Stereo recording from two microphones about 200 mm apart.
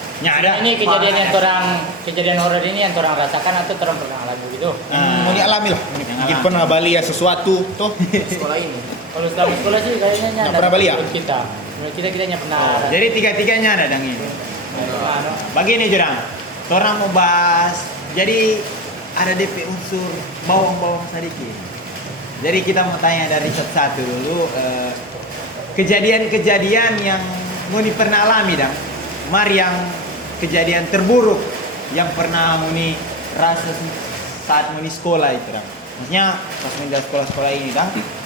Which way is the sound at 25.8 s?
45° left (ahead or behind).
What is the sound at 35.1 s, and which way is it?
Speech, 40° left (ahead or behind).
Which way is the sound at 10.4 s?
35° left (ahead or behind).